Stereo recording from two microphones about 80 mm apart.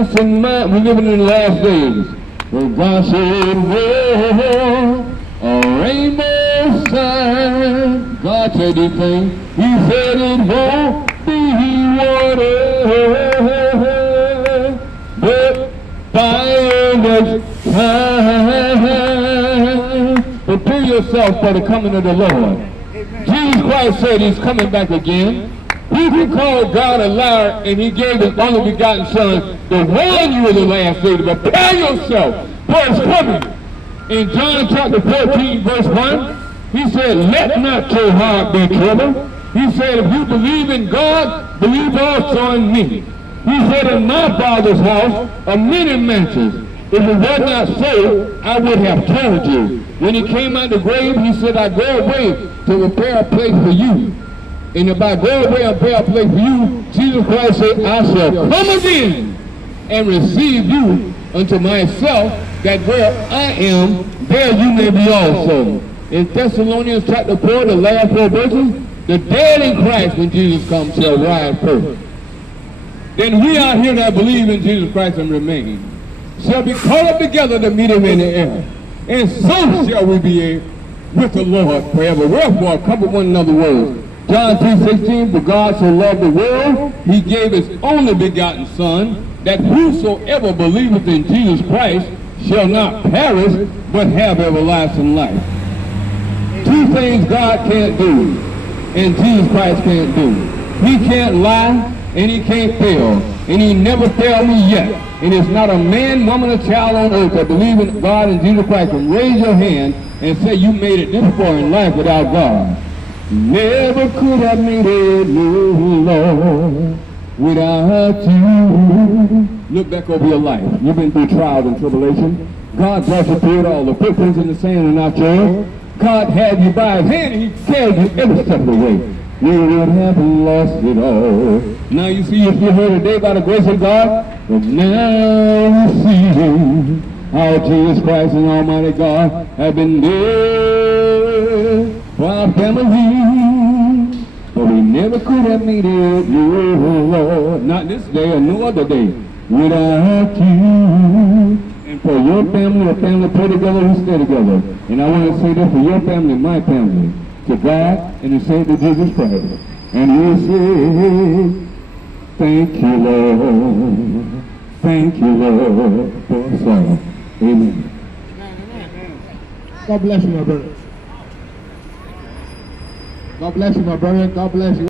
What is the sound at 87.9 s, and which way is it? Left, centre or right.
A man's voice, centre.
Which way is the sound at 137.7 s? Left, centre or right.
Right.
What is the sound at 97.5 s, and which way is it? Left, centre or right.
A man's voice, right.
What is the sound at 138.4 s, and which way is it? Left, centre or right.
Mantra, right.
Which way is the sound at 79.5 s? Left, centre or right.
Right.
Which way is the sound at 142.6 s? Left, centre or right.
Right.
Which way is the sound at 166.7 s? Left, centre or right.
Right.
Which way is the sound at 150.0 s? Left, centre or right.
Centre.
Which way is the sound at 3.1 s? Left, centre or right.
Centre.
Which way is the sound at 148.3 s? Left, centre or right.
Right.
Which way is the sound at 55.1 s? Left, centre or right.
Right.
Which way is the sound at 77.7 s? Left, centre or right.
Right.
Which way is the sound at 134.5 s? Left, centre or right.
Right.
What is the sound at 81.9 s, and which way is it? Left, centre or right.
Speech, right.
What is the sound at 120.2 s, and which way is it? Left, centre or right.
A man's voice, right.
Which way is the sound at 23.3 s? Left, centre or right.
Centre.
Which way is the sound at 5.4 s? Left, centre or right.
Centre.